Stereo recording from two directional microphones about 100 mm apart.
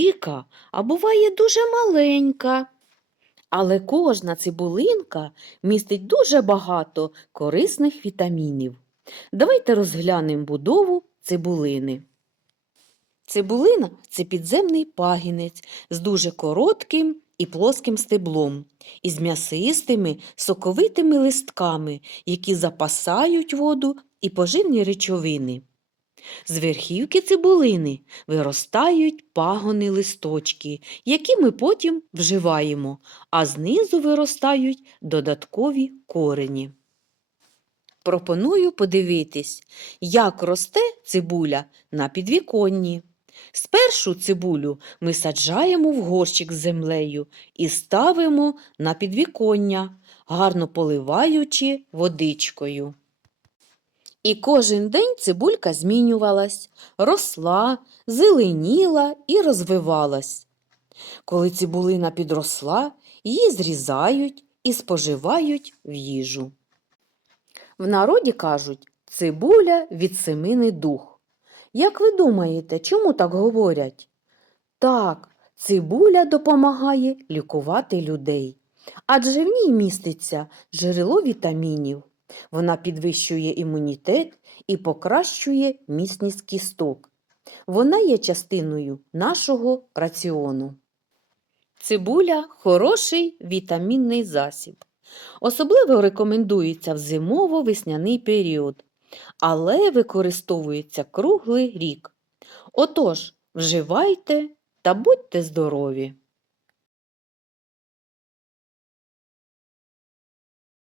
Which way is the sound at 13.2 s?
25° right (ahead or behind).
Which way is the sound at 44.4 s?
20° right (ahead or behind).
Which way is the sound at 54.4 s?
20° right (ahead or behind).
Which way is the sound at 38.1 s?
20° right (ahead or behind).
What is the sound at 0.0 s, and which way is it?
A woman's voice, 15° right (ahead or behind).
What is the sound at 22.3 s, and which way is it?
A woman's voice, 30° right (ahead or behind).